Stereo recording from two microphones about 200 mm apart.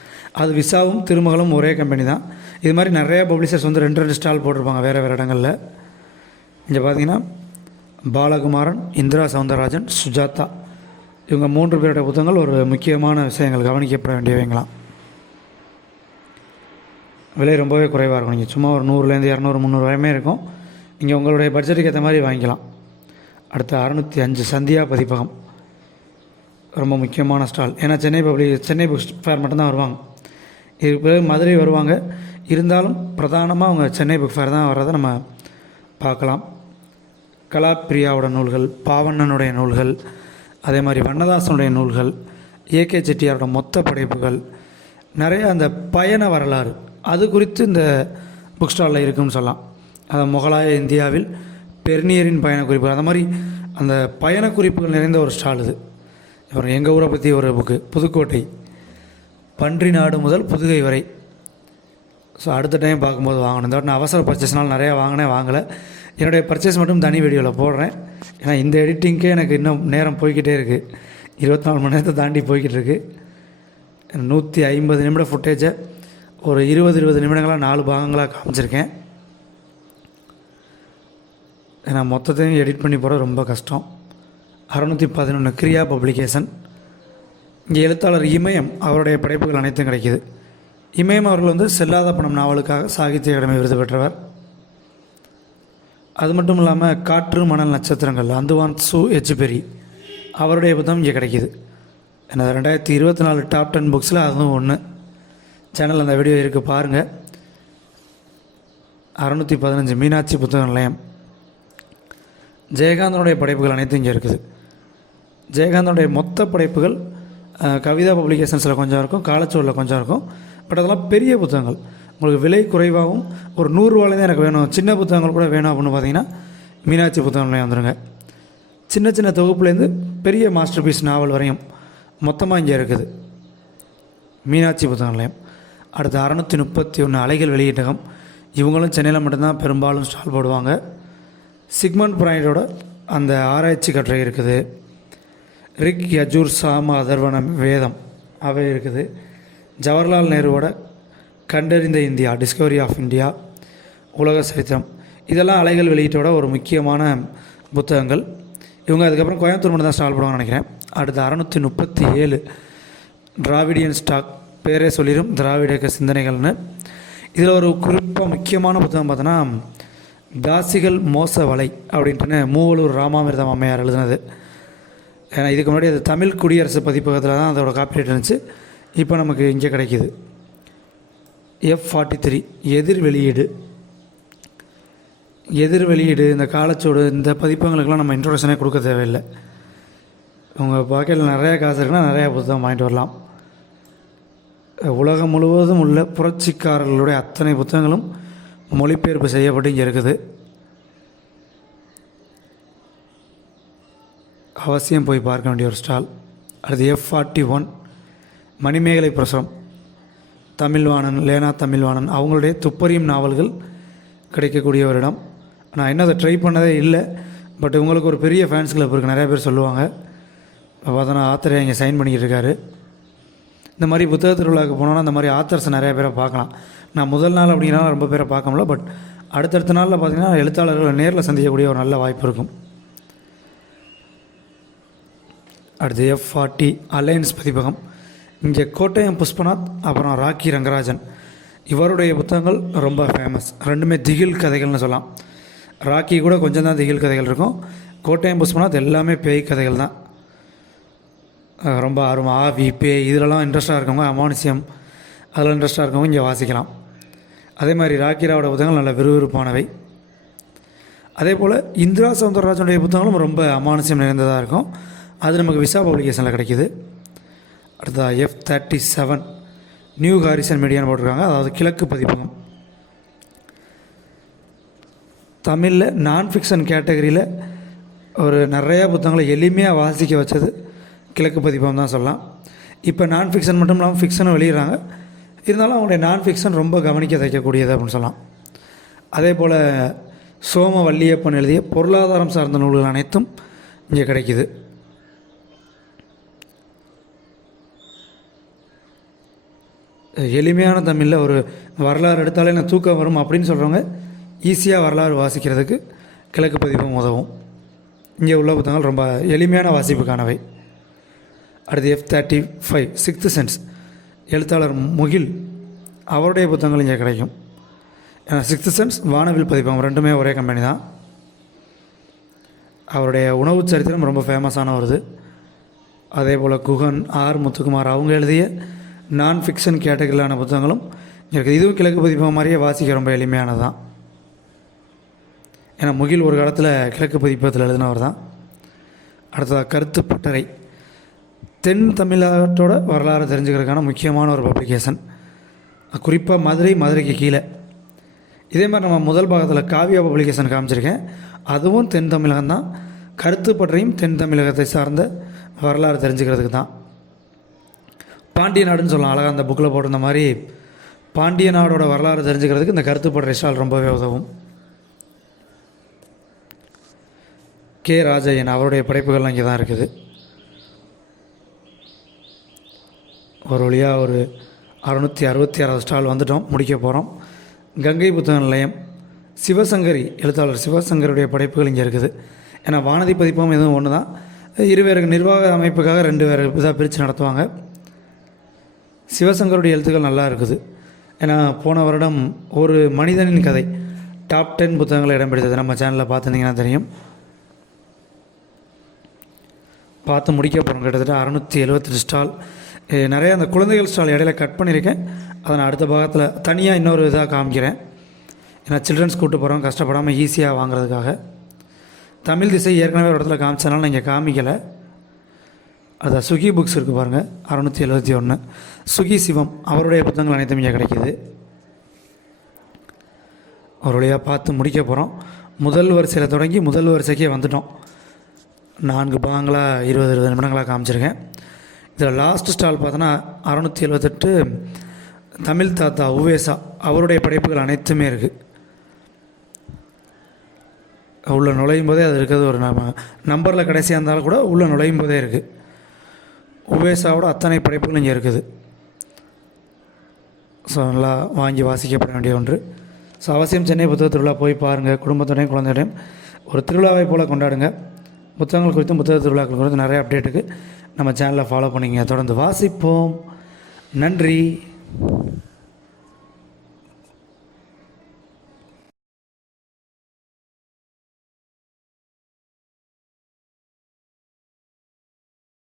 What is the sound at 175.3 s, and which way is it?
A man's voice, 55° left (ahead or behind).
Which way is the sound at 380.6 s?
55° left (ahead or behind).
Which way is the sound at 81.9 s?
55° left (ahead or behind).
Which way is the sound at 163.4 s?
55° left (ahead or behind).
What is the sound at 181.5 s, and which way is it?
Speech, 55° left (ahead or behind).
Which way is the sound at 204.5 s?
55° left (ahead or behind).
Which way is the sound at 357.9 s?
55° left (ahead or behind).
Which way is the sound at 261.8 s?
55° left (ahead or behind).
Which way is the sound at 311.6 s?
50° left (ahead or behind).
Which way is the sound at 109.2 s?
55° left (ahead or behind).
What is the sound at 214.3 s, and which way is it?
A man's voice, 55° left (ahead or behind).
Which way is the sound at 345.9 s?
55° left (ahead or behind).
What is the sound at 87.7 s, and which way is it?
A man's voice, 55° left (ahead or behind).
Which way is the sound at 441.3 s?
55° left (ahead or behind).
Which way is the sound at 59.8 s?
55° left (ahead or behind).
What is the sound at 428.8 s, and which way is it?
A man's voice, 55° left (ahead or behind).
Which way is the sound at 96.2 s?
50° left (ahead or behind).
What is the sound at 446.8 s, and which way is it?
A man's voice, 60° left (ahead or behind).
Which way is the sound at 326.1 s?
60° left (ahead or behind).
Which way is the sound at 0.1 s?
55° left (ahead or behind).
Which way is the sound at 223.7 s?
55° left (ahead or behind).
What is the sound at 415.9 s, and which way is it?
Speech, 60° left (ahead or behind).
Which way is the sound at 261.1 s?
55° left (ahead or behind).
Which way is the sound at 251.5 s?
55° left (ahead or behind).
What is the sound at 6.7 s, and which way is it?
A man's voice, 55° left (ahead or behind).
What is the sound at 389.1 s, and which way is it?
A man's voice, 50° left (ahead or behind).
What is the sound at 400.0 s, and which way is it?
A man's voice, 50° left (ahead or behind).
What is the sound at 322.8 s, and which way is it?
A man's voice, 60° left (ahead or behind).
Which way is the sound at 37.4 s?
50° left (ahead or behind).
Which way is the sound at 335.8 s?
60° left (ahead or behind).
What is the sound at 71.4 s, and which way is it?
A man's voice, 50° left (ahead or behind).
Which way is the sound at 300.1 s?
60° left (ahead or behind).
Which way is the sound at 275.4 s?
55° left (ahead or behind).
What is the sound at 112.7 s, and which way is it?
A man's voice, 55° left (ahead or behind).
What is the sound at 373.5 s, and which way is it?
A man's voice, 50° left (ahead or behind).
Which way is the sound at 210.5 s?
60° left (ahead or behind).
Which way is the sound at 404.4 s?
60° left (ahead or behind).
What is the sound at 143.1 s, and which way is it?
A man's voice, 60° left (ahead or behind).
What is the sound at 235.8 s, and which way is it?
A man's voice, 60° left (ahead or behind).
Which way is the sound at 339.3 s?
60° left (ahead or behind).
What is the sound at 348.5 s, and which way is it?
A man's voice, 55° left (ahead or behind).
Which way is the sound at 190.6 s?
50° left (ahead or behind).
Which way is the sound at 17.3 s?
45° left (ahead or behind).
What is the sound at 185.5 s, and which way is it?
Speech, 55° left (ahead or behind).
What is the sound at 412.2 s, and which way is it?
Speech, 60° left (ahead or behind).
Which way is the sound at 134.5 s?
55° left (ahead or behind).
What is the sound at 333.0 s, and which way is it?
A man's voice, 60° left (ahead or behind).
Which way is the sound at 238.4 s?
55° left (ahead or behind).